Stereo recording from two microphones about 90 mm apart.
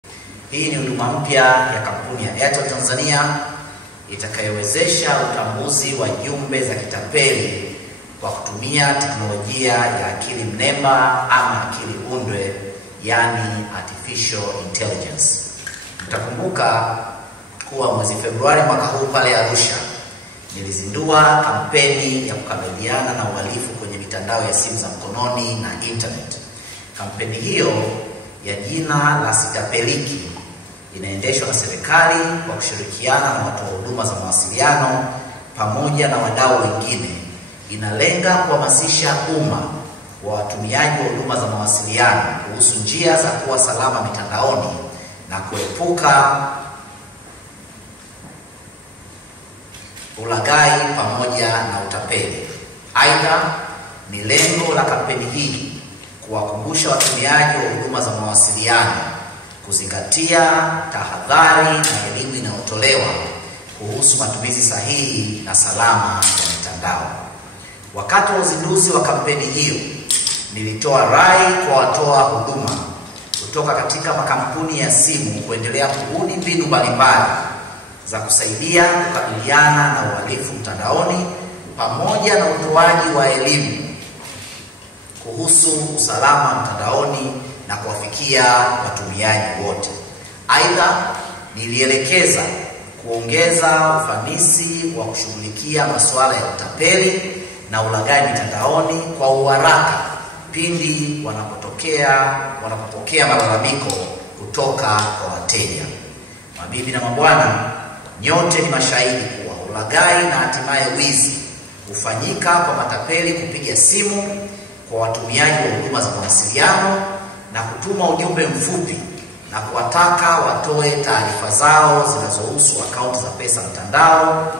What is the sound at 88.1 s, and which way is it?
A man's voice, 25° left (ahead or behind).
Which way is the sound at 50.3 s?
20° left (ahead or behind).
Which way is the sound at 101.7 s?
25° left (ahead or behind).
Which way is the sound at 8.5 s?
20° left (ahead or behind).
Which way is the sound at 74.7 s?
25° left (ahead or behind).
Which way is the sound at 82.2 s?
20° left (ahead or behind).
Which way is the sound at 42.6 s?
20° left (ahead or behind).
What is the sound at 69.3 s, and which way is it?
A man's voice, 25° left (ahead or behind).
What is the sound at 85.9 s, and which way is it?
A man's voice, 25° left (ahead or behind).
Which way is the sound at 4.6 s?
25° left (ahead or behind).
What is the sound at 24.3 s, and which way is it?
A man's voice, 20° left (ahead or behind).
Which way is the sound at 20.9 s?
20° left (ahead or behind).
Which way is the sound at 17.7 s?
20° left (ahead or behind).